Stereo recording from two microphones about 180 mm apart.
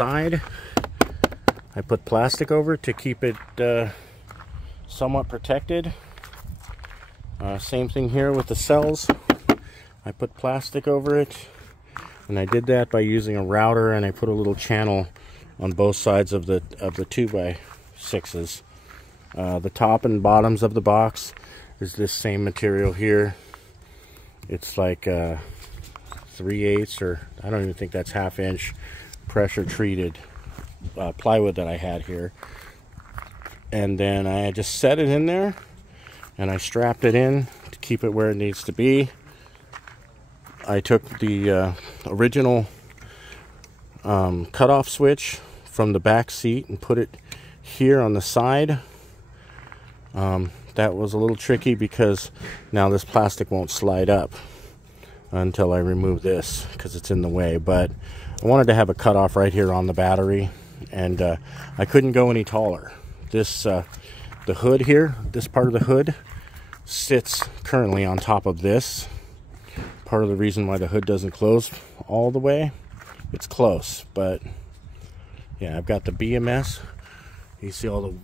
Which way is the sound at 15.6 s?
Centre (ahead or behind).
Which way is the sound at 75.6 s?
Centre (ahead or behind).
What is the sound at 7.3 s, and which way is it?
Speech, 5° right (ahead or behind).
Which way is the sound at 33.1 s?
20° right (ahead or behind).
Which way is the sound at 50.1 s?
Centre (ahead or behind).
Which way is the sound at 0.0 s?
Centre (ahead or behind).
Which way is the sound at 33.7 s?
5° left (ahead or behind).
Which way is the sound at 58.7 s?
Centre (ahead or behind).